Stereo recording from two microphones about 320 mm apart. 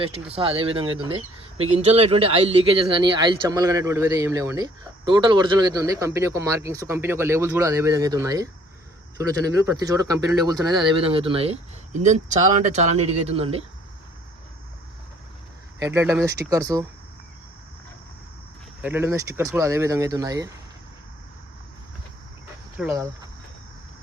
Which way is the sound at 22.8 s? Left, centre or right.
Centre.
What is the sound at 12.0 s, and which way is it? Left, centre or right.
Speech, right.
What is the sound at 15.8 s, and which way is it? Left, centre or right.
Speech, centre.